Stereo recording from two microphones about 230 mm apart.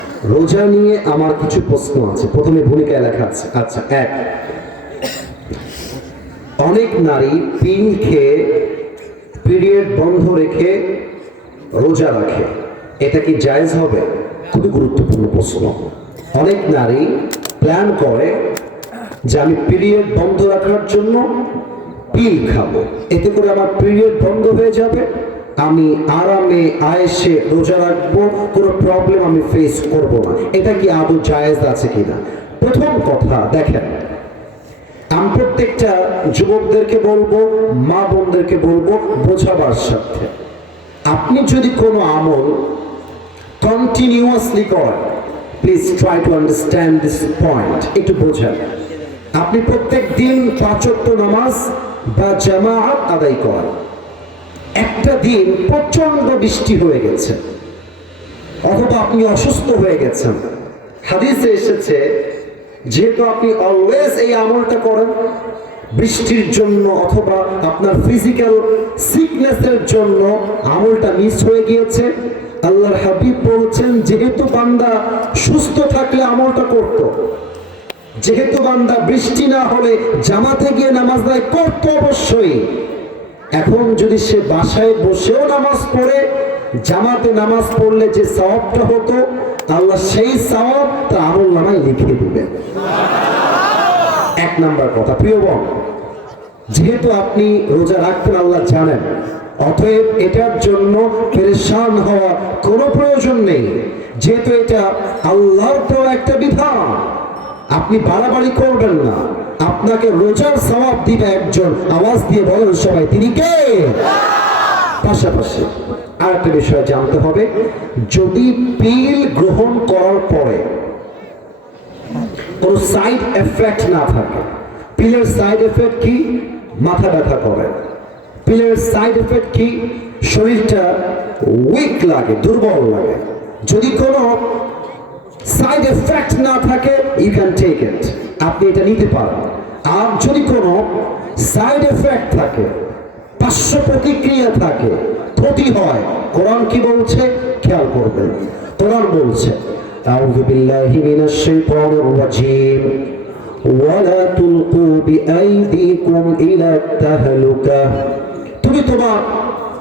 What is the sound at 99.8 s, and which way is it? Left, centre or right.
A man's voice, left.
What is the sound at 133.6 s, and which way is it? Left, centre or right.
Heart murmur, left.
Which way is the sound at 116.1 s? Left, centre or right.
Left.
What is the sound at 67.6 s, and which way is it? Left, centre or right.
A woman's voice, left.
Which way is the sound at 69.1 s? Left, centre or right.
Left.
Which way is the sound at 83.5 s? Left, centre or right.
Left.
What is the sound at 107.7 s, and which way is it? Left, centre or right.
A man's voice, left.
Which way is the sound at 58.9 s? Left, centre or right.
Left.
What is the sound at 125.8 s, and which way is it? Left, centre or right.
Heart murmur, left.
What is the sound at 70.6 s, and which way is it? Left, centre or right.
A man's voice, left.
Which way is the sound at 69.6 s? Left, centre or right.
Left.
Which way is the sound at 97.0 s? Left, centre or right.
Left.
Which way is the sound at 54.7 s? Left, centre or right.
Left.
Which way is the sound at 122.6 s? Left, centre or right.
Left.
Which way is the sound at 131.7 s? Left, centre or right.
Left.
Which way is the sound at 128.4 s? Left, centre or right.
Left.